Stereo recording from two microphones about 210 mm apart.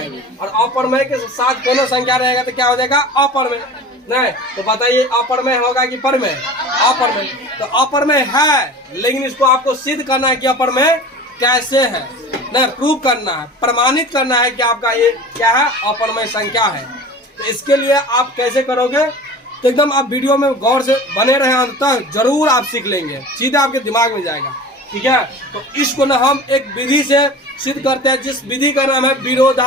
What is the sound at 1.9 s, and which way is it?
Speech, 25° left (ahead or behind).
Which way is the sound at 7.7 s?
20° left (ahead or behind).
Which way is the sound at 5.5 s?
15° left (ahead or behind).